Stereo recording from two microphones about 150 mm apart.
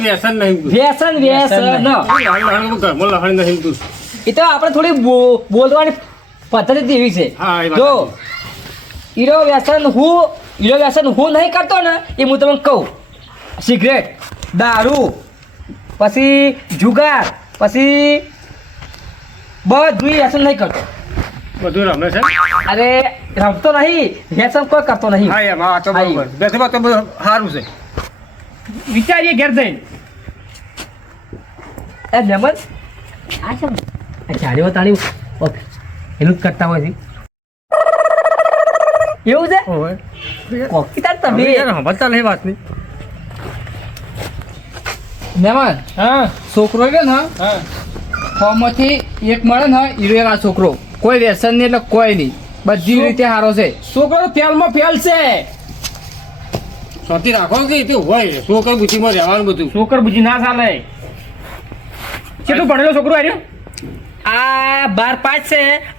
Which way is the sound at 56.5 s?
60° left (ahead or behind).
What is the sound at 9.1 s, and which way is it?
A man's voice, 25° left (ahead or behind).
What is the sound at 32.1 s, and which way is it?
Speech, 25° left (ahead or behind).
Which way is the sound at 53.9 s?
35° left (ahead or behind).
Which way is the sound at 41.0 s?
5° left (ahead or behind).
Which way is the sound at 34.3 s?
10° left (ahead or behind).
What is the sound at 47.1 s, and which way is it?
Speech, 20° left (ahead or behind).